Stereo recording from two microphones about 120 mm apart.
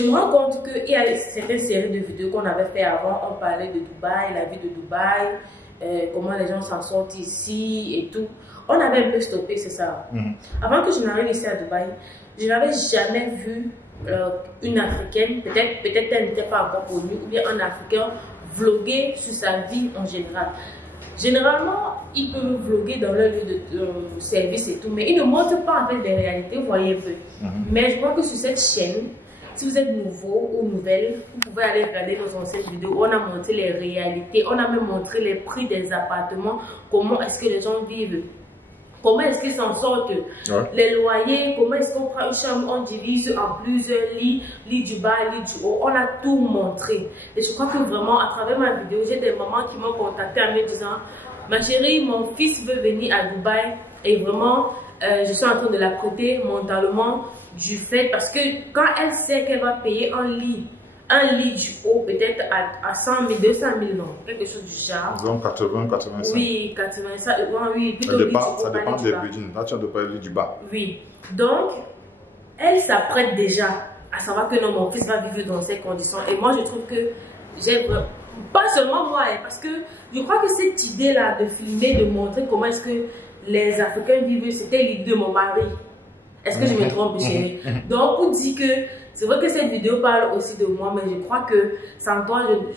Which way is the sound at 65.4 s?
15° left (ahead or behind).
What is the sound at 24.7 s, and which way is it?
Speech, 10° right (ahead or behind).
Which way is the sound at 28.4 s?
20° right (ahead or behind).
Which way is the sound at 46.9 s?
20° right (ahead or behind).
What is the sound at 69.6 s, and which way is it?
Speech, 15° left (ahead or behind).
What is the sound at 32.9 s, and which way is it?
Speech, 15° right (ahead or behind).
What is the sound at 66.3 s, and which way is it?
A woman's voice, 15° right (ahead or behind).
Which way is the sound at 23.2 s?
15° right (ahead or behind).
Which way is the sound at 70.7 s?
15° right (ahead or behind).